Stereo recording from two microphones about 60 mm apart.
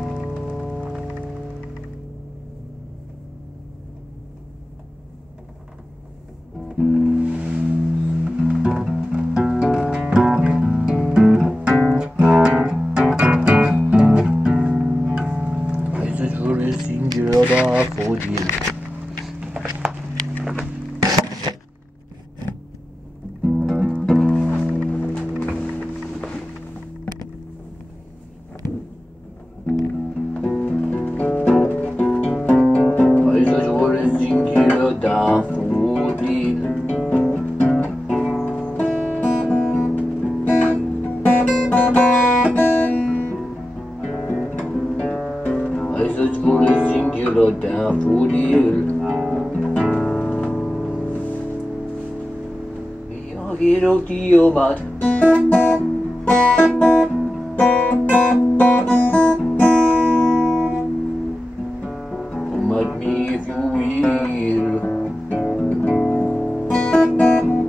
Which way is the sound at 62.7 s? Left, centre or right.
Centre.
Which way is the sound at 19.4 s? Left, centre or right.
Centre.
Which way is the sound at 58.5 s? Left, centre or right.
Left.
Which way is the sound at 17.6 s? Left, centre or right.
Right.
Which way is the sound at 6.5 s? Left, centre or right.
Centre.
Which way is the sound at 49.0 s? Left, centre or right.
Centre.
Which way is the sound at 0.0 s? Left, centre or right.
Centre.